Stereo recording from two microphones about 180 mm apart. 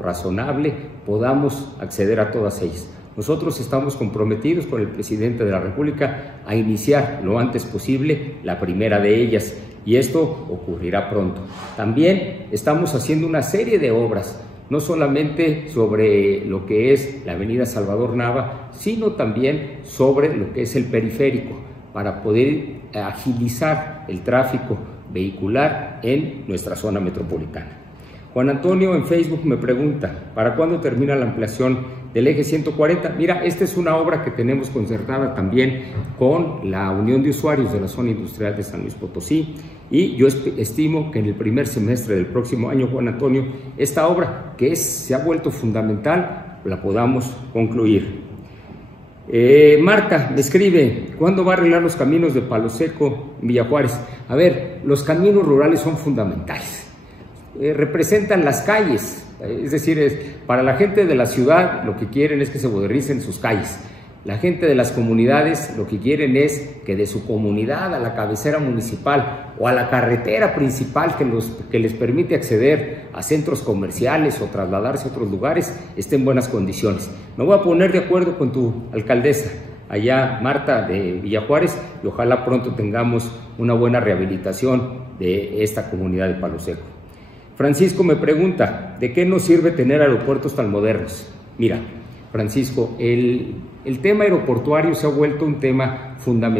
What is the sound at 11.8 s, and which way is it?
A man's voice, 5° left (ahead or behind).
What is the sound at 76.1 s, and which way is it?
A man's voice, 10° left (ahead or behind).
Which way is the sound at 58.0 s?
10° left (ahead or behind).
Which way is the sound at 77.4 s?
Centre (ahead or behind).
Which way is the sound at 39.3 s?
5° left (ahead or behind).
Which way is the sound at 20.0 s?
5° left (ahead or behind).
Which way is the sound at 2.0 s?
5° left (ahead or behind).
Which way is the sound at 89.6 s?
Centre (ahead or behind).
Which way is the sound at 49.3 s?
5° left (ahead or behind).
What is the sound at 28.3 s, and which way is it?
A man's voice, 5° left (ahead or behind).